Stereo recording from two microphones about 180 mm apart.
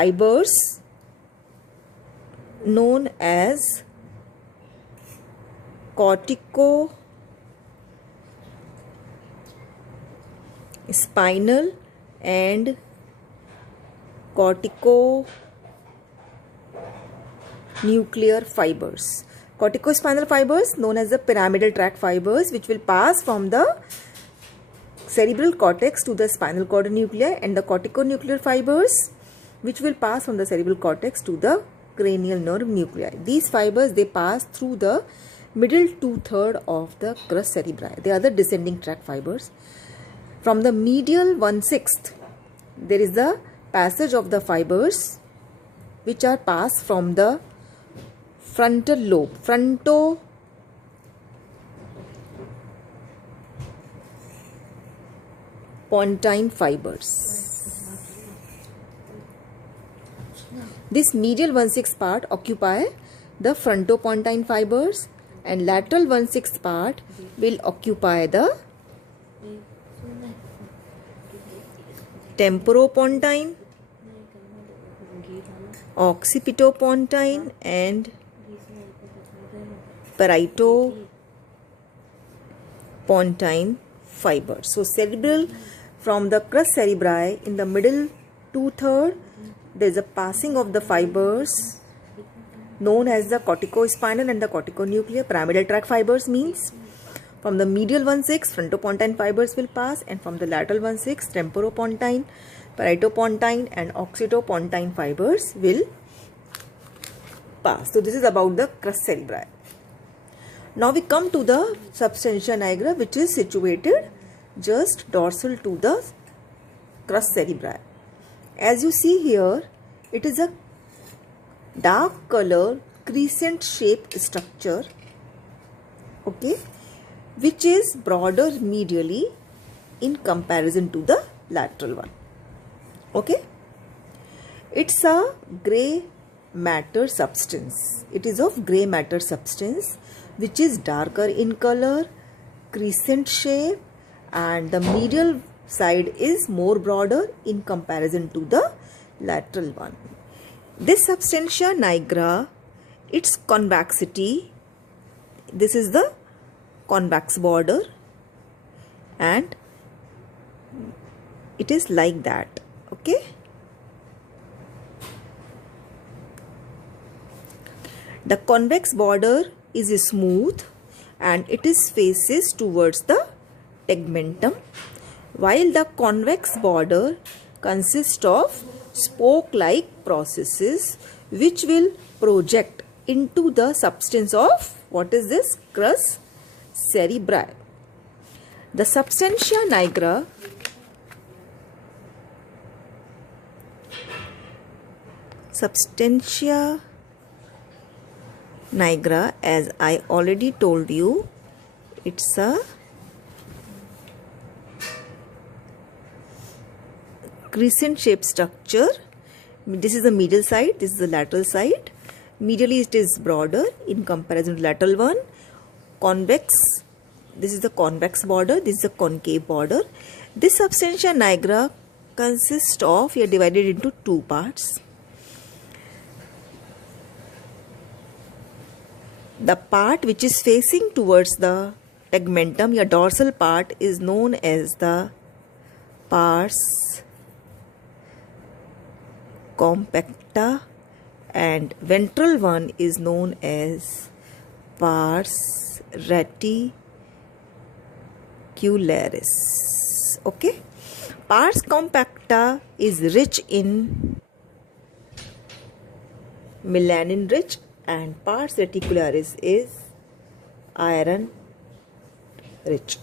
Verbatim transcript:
fibers known as corticospinal and corticonuclear fibers. Corticospinal fibers known as the pyramidal tract fibers, which will pass from the cerebral cortex to the spinal cord nuclei, and the corticonuclear fibers which will pass from the cerebral cortex to the cranial nerve nuclei. These fibers, they pass through the middle two-thirds of the crus cerebri. They are the descending tract fibers. From the medial one-sixth, there is the passage of the fibers which are passed from the frontal lobe, fronto pontine fibers. This medial one-sixth part occupy the frontopontine fibers, and lateral one-sixth part will occupy the temporopontine, occipitopontine and paritopontine fibers. So cerebral, from the crus cerebri in the middle two-thirds, there is a passing of the fibers known as the corticospinal and the corticonuclear. Pyramidal tract fibers means from the medial one-sixth, frontopontine fibers will pass, and from the lateral one-sixth, temporopontine, paritopontine and occipitopontine fibers will pass. So this is about the crus cerebri. Now we come to the substantia nigra, which is situated just dorsal to the crus cerebri. As you see here, it is a dark color crescent shaped structure, okay, which is broader medially in comparison to the lateral one. Okay, it's a gray matter substance. It is of gray matter substance which is darker in color, crescent shape, and the medial side is more broader in comparison to the lateral one. This substantia nigra, its convexity, this is the convex border, and it is like that. Okay, the convex border is smooth and it is faces towards the tegmentum, while the convex border consists of spoke-like processes which will project into the substance of, what is this, crus cerebri. The substantia nigra substantia nigra, as I already told you, it's a crescent shaped structure. This is the medial side, this is the lateral side. Medially it is broader in comparison to lateral one. Convex, this is the convex border, this is the concave border. This substantia nigra consists of, we are divided into two parts. The part which is facing towards the tegmentum, your dorsal part, is known as the pars compacta, and ventral one is known as pars reticularis. Okay, pars compacta is rich in melanin rich, and pars reticularis is iron rich.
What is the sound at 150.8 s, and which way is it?
Speech, 30° left (ahead or behind).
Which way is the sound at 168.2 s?
40° left (ahead or behind).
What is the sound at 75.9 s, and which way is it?
Speech, 45° left (ahead or behind).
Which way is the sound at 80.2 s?
40° left (ahead or behind).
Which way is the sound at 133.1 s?
25° left (ahead or behind).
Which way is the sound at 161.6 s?
35° left (ahead or behind).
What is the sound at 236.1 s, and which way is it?
A woman's voice, 50° left (ahead or behind).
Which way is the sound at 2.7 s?
40° left (ahead or behind).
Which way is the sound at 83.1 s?
45° left (ahead or behind).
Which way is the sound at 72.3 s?
45° left (ahead or behind).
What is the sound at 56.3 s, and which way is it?
A woman's voice, 25° left (ahead or behind).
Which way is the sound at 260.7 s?
45° left (ahead or behind).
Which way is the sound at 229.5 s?
45° left (ahead or behind).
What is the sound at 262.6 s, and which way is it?
A woman's voice, 50° left (ahead or behind).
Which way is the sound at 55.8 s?
40° left (ahead or behind).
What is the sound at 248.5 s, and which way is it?
A woman's voice, 50° left (ahead or behind).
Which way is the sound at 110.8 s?
25° left (ahead or behind).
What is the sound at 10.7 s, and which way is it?
A woman's voice, 35° left (ahead or behind).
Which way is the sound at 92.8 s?
10° left (ahead or behind).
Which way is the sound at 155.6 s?
40° left (ahead or behind).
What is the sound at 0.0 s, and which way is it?
Speech, 30° left (ahead or behind).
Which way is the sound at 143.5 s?
20° left (ahead or behind).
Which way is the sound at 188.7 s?
35° left (ahead or behind).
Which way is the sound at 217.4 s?
45° left (ahead or behind).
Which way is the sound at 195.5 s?
45° left (ahead or behind).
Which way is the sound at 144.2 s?
20° left (ahead or behind).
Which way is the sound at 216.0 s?
40° left (ahead or behind).